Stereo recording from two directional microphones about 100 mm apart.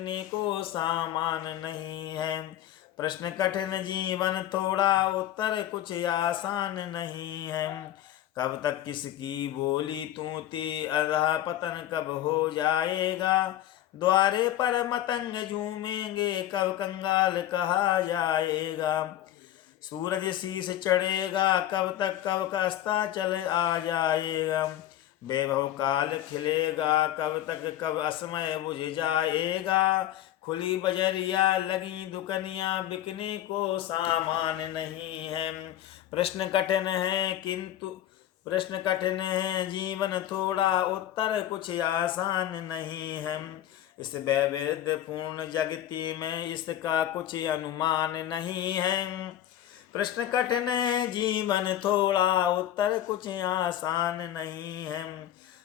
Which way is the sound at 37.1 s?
55° left (ahead or behind).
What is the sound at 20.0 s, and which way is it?
Speech, 50° left (ahead or behind).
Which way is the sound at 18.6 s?
50° left (ahead or behind).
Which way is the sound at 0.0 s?
55° left (ahead or behind).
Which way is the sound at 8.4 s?
50° left (ahead or behind).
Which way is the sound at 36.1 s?
80° left.